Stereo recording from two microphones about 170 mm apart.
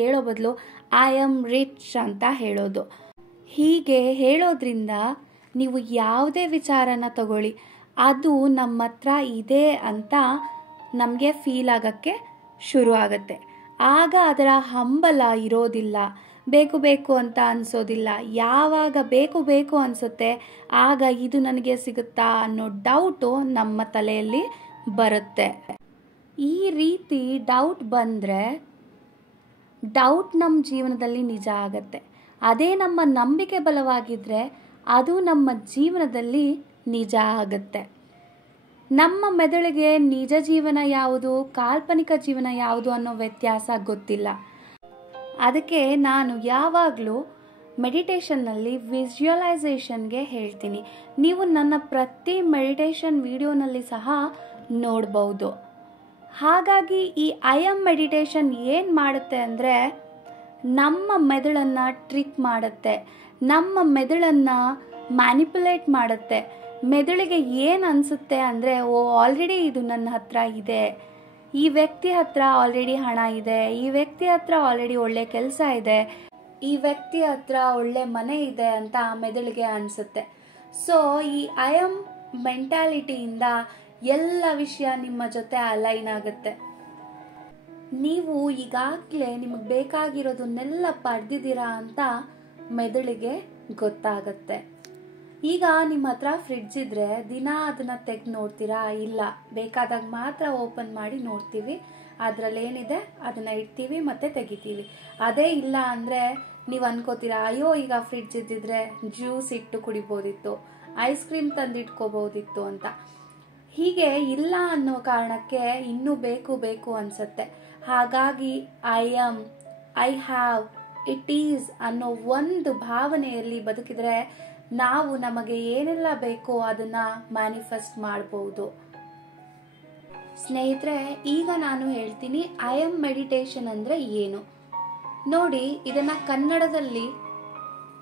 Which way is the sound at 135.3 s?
30° right (ahead or behind).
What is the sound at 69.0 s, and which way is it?
A woman's voice, 30° right (ahead or behind).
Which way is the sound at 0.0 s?
35° right (ahead or behind).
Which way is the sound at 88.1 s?
30° right (ahead or behind).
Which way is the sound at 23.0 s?
35° right (ahead or behind).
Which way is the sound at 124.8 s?
30° right (ahead or behind).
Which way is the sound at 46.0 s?
30° right (ahead or behind).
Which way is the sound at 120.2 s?
30° right (ahead or behind).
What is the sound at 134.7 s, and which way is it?
Music, 40° right (ahead or behind).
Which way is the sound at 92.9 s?
30° right (ahead or behind).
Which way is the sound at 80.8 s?
30° right (ahead or behind).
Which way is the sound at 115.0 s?
30° right (ahead or behind).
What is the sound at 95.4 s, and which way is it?
A woman's voice, 30° right (ahead or behind).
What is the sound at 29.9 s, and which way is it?
A woman's voice, 30° right (ahead or behind).